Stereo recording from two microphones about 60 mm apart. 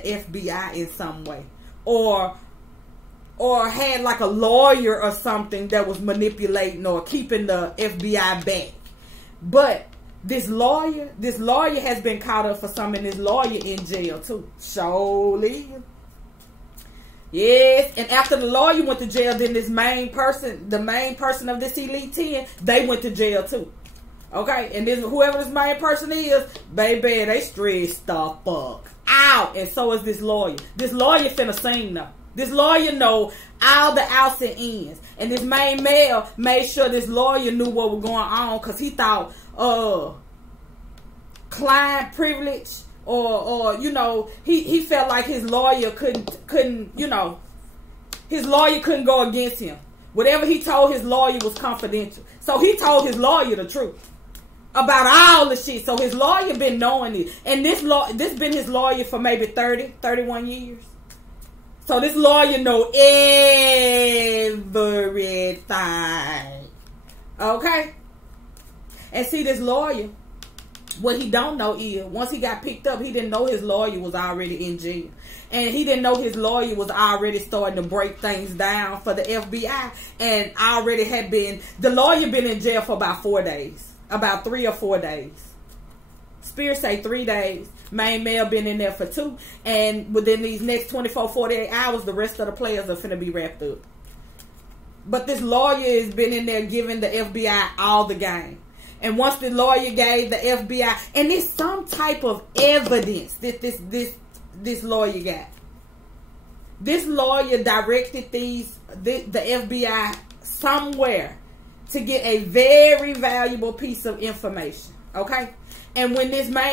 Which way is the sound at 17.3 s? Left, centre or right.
Left.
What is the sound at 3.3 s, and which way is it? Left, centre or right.
A woman's voice, left.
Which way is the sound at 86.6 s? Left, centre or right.
Left.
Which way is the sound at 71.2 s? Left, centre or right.
Left.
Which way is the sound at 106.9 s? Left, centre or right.
Left.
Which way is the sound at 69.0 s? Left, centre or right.
Left.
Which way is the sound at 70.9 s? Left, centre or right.
Left.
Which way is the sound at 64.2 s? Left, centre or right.
Left.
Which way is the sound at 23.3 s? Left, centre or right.
Left.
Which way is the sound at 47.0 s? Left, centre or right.
Left.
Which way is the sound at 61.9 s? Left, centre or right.
Left.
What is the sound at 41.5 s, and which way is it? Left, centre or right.
A woman's voice, left.